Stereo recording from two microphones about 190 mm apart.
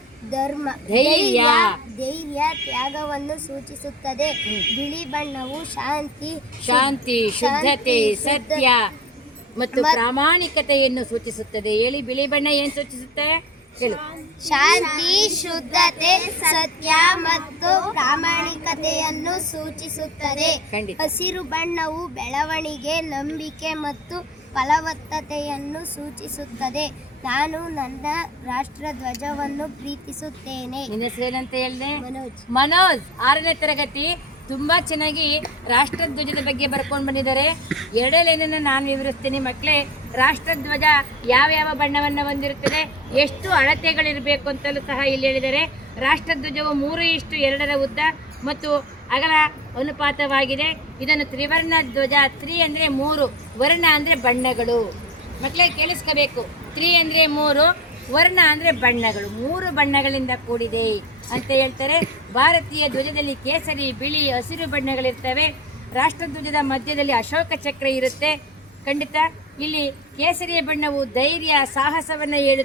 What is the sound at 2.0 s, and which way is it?
A child's voice, 10° left (ahead or behind).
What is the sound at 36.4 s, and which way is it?
Speech, 25° left (ahead or behind).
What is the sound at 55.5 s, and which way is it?
A woman's voice, 25° left (ahead or behind).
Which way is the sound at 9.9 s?
20° left (ahead or behind).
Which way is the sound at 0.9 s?
25° left (ahead or behind).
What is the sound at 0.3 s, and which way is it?
Child singing, 5° left (ahead or behind).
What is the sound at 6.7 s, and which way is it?
A woman's voice, 30° left (ahead or behind).